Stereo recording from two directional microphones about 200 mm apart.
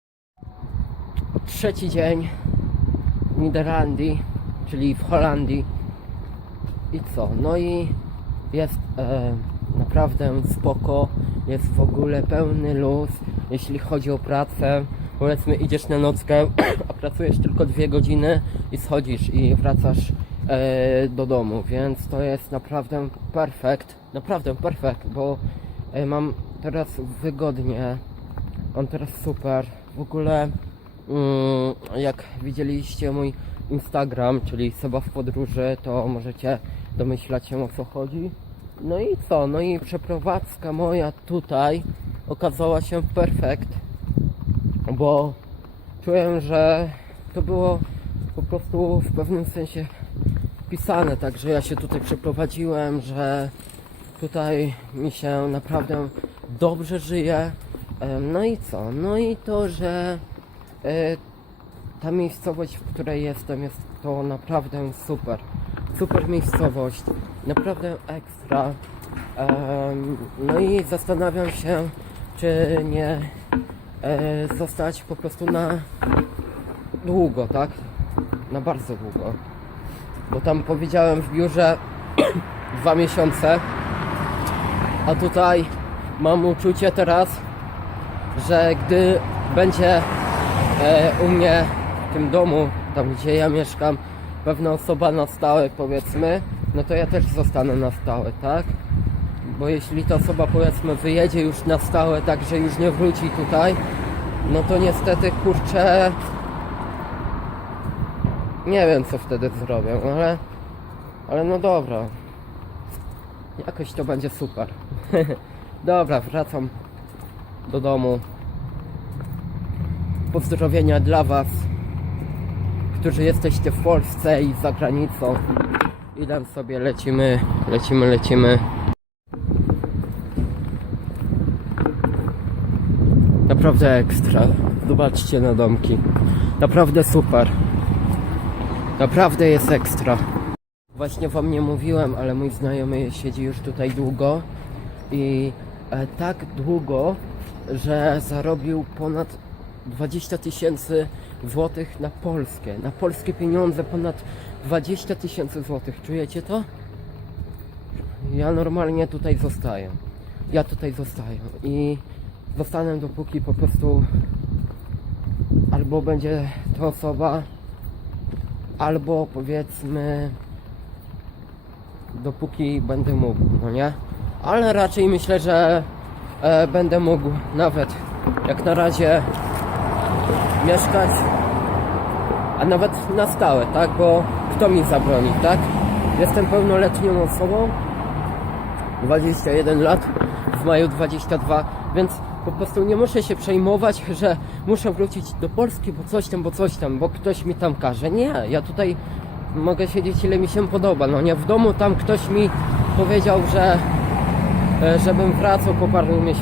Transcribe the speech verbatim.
Trzeci dzień w Niderlandii, czyli w Holandii. I co? No i jest e, naprawdę spoko, jest w ogóle pełny luz, jeśli chodzi o pracę. Powiedzmy, idziesz na nockę, a pracujesz tylko dwie godziny i schodzisz i wracasz e, do domu, więc to jest naprawdę perfekt, naprawdę perfekt, bo e, mam teraz wygodnie, mam teraz super, w ogóle mm, jak widzieliście mój Instagram, czyli Seba w podróży, to możecie domyślać się, o co chodzi. No i co? No i przeprowadzka moja tutaj okazała się perfekt, bo czułem, że to było po prostu w pewnym sensie wpisane, także ja się tutaj przeprowadziłem, że tutaj mi się naprawdę dobrze żyje. No i co? No i to, że ta miejscowość, w której jestem, jest to naprawdę super. Super miejscowość, naprawdę ekstra. No i zastanawiam się, czy nie zostać po prostu na długo, tak? Na bardzo długo. Bo tam powiedziałem w biurze dwa miesiące, a tutaj mam uczucie teraz, że gdy będzie u mnie w tym domu, tam gdzie ja mieszkam, pewna osoba na stałe, powiedzmy, no to ja też zostanę na stałe, tak? Bo jeśli ta osoba, powiedzmy, wyjedzie już na stałe, tak że już nie wróci tutaj, no to niestety, kurczę, nie wiem, co wtedy zrobię, ale ale no dobra, jakoś to będzie super. Dobra, wracam do domu. Pozdrowienia dla Was, którzy jesteście w Polsce i za granicą. I tam sobie lecimy, lecimy, lecimy. Naprawdę ekstra. Zobaczcie na domki. Naprawdę super. Naprawdę jest ekstra. Właśnie Wam nie mówiłem, ale mój znajomy siedzi już tutaj długo. I e, tak długo, że zarobił ponad dwadzieścia tysięcy złotych na polskie. Na polskie pieniądze ponad dwadzieścia tysięcy złotych. Czujecie to? Ja normalnie tutaj zostaję. Ja tutaj zostaję. I zostanę dopóki po prostu albo będzie to osoba, albo powiedzmy dopóki będę mógł, no nie? Ale raczej myślę, że e, będę mógł nawet jak na razie mieszkać, a nawet na stałe, tak? Bo kto mi zabroni, tak? Jestem pełnoletnią osobą, dwadzieścia jeden lat, w maju dwadzieścia dwa, więc po prostu nie muszę się przejmować, że muszę wrócić do Polski, bo coś tam, bo coś tam, bo ktoś mi tam każe. Nie, ja tutaj mogę siedzieć ile mi się podoba, no nie? W domu tam ktoś mi powiedział, że żebym wracał po paru miesiącach.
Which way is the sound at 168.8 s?
Centre (ahead or behind).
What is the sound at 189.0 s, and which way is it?
Speech, 10° left (ahead or behind).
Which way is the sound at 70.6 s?
10° left (ahead or behind).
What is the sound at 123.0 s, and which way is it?
Speech, centre (ahead or behind).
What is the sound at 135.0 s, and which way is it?
Speech, 20° left (ahead or behind).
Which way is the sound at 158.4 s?
Centre (ahead or behind).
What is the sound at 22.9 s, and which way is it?
Speech, 5° right (ahead or behind).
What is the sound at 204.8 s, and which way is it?
Speech, centre (ahead or behind).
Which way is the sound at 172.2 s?
Centre (ahead or behind).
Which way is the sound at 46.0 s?
5° right (ahead or behind).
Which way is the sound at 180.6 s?
10° left (ahead or behind).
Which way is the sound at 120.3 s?
Centre (ahead or behind).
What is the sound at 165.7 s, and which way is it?
Speech, 5° right (ahead or behind).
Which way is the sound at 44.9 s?
5° right (ahead or behind).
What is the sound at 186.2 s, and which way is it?
Speech, 10° left (ahead or behind).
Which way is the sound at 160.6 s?
Centre (ahead or behind).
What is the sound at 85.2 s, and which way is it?
Speech, centre (ahead or behind).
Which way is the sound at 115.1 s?
Centre (ahead or behind).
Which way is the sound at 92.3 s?
Centre (ahead or behind).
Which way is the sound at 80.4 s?
Centre (ahead or behind).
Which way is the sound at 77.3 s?
Centre (ahead or behind).